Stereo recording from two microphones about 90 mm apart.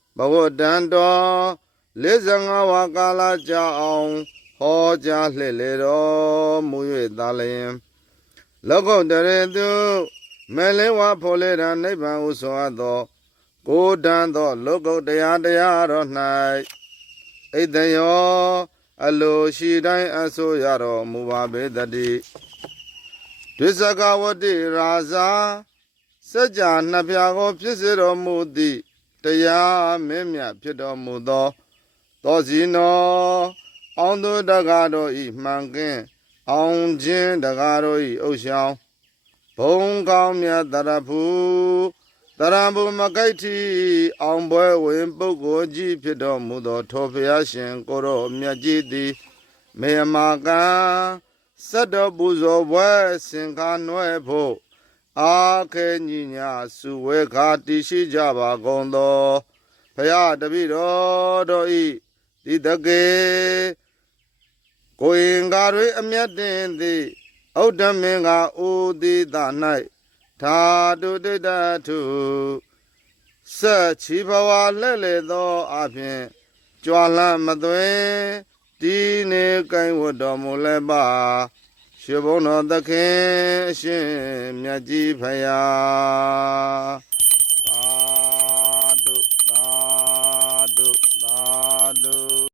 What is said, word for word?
Bawo dando, lezanga wakala jaong, hoja lelero, muye dalim. Logo deredu, melewa polera neba usoado, go dando, logo dea dea ronai. Edeyo, alo shidai aso yaro, muwabe dadi. Twisakawati raza, Saja Napiago Pisero Mudi, Taya Memia Pido Mudo, Dozino, Ondo Dagado I Mankin, On Jin Dagado I Ocean, Pong Kamia Darapu, Darambu Makaiti, On Boy Wimbo Goji Pido Mudo, Topia Shen Koro Miajidi, Meamaga, Sada Buzo West, Sinkan Nuevo. Ake niña suwe kati shi jaba gondo Paya dabiro do i di dage Koingarwe amyatin di Audaminga udi danai Tadu de datu Sa chipawa lele do apin Chwala madwe Dine kain wado muleba Shibono the king, Shim Yaji Paya. Dadu, dadu, dadu.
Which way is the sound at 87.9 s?
10° left (ahead or behind).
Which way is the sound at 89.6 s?
20° left (ahead or behind).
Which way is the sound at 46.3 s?
40° left (ahead or behind).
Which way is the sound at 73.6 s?
35° left (ahead or behind).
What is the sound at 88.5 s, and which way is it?
Alarm clock, 10° left (ahead or behind).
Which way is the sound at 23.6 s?
35° left (ahead or behind).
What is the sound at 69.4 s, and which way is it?
Speech, 35° left (ahead or behind).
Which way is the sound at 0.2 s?
35° left (ahead or behind).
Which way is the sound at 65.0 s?
40° left (ahead or behind).